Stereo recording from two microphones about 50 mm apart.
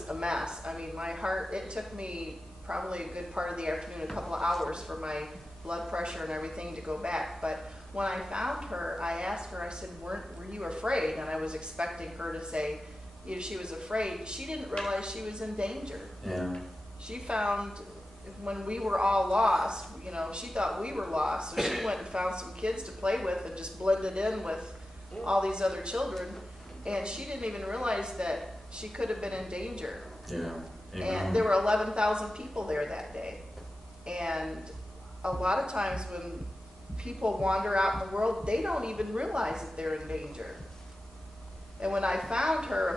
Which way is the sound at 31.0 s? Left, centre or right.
Centre.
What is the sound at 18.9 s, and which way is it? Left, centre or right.
Speech, centre.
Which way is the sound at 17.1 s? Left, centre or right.
Centre.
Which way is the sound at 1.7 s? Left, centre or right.
Centre.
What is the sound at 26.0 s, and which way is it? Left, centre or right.
A man's voice, centre.